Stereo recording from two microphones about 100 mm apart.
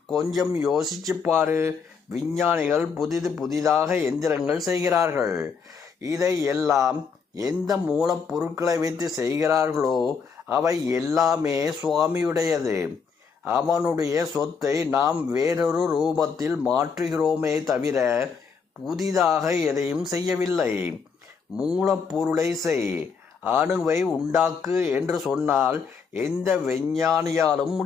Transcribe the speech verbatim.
கொஞ்சம் யோசிச்சு பாரு. விஞ்ஞானிகள் புதிது புதிதாக எந்திரங்கள் செய்கிறார்கள். இதை எல்லாம் எந்த மூலப்பொருட்களை வைத்து செய்கிறார்களோ அவை எல்லாமே சுவாமியுடையது. அவனுடைய சொத்தை நாம் வேறொரு ரூபத்தில் மாற்றுகிறோமே தவிர புதிதாக எதையும் செய்யவில்லை. மூலப்பொருளை செய், அணுவை உண்டாக்கு என்று சொன்னால் எந்த விஞ்ஞானியாலும்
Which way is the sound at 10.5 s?
30° right (ahead or behind).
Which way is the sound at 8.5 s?
35° right (ahead or behind).